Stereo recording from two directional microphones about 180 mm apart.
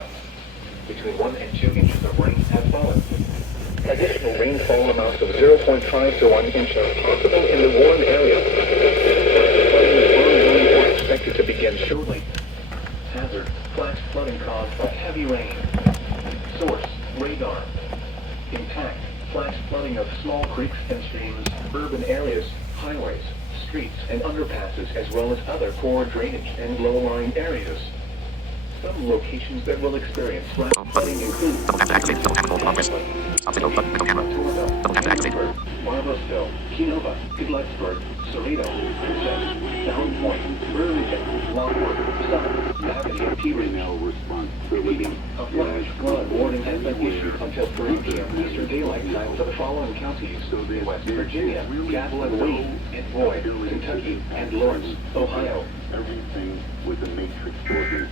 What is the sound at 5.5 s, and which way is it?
Speech, 40° left (ahead or behind).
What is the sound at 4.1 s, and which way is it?
Speech, 20° left (ahead or behind).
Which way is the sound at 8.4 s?
45° left (ahead or behind).